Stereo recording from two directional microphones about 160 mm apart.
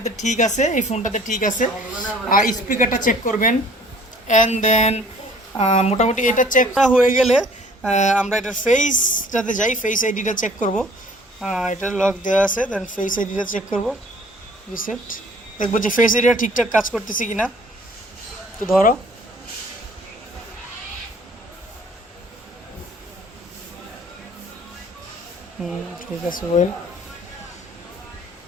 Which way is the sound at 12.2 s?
55° left (ahead or behind).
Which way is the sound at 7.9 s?
45° left (ahead or behind).